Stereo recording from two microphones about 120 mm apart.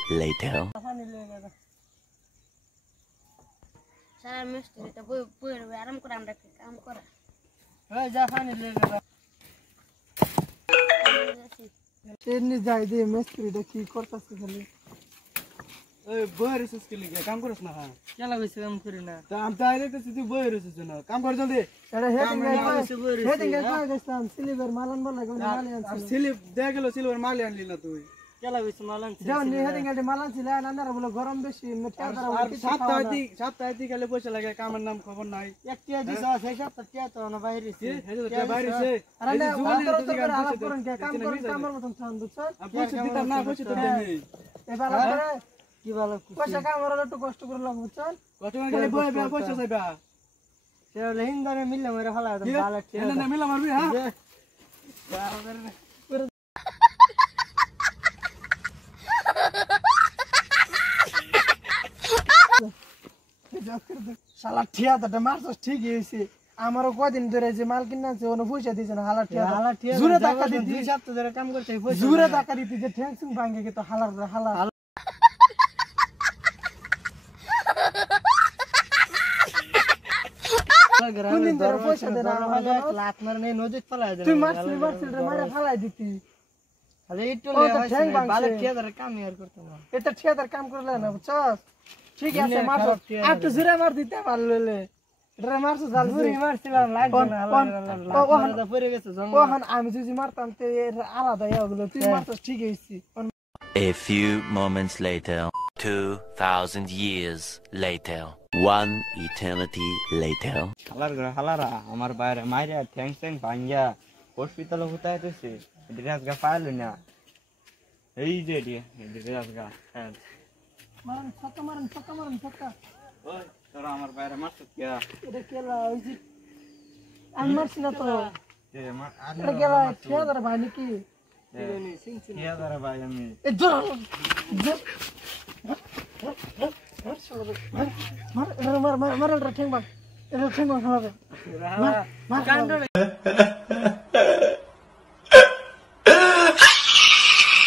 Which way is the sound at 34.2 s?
5° right (ahead or behind).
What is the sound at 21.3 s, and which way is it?
Speech, 5° left (ahead or behind).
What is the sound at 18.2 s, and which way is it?
Speech, 10° right (ahead or behind).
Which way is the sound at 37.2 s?
20° right (ahead or behind).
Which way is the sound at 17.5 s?
10° left (ahead or behind).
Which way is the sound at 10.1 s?
70° right (ahead or behind).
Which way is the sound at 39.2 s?
Centre (ahead or behind).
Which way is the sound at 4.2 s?
Centre (ahead or behind).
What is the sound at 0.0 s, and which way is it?
Speech, centre (ahead or behind).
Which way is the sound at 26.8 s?
Centre (ahead or behind).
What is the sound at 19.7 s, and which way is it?
Speech, 10° left (ahead or behind).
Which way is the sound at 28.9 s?
Centre (ahead or behind).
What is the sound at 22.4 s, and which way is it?
A man's voice, centre (ahead or behind).